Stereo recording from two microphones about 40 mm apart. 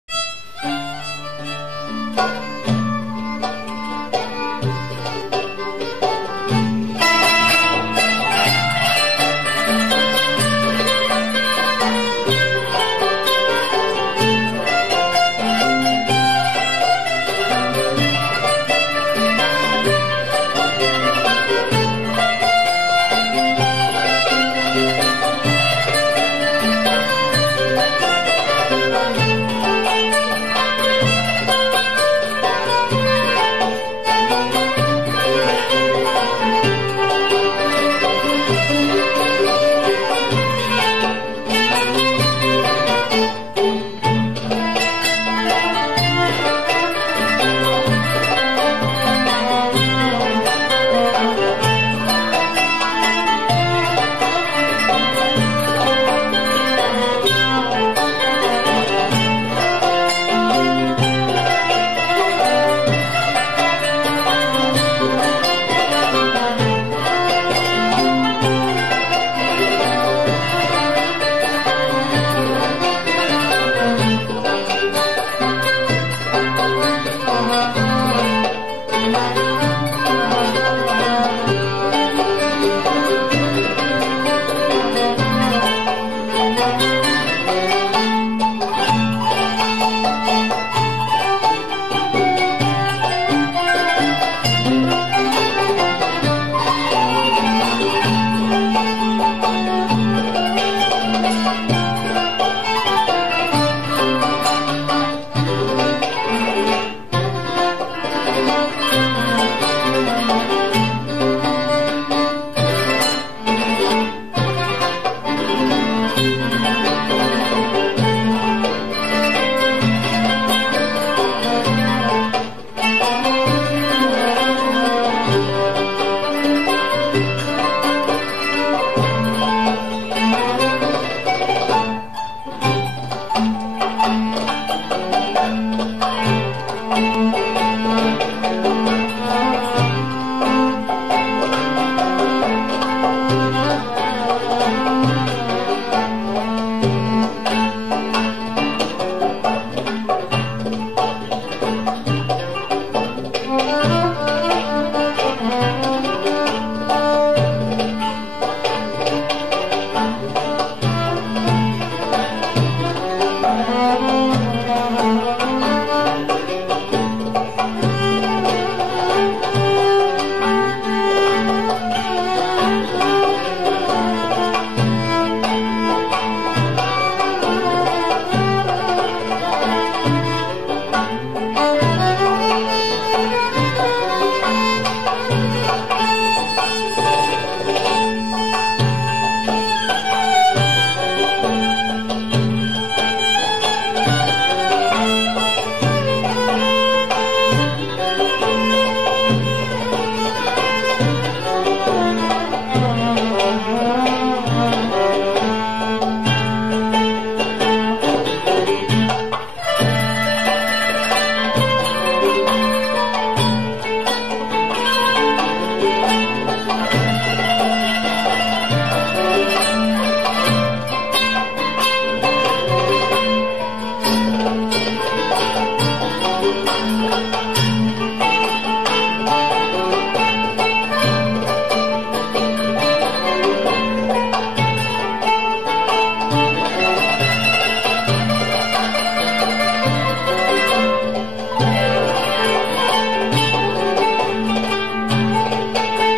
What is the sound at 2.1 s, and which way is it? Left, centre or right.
Music, left.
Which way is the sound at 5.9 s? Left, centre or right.
Left.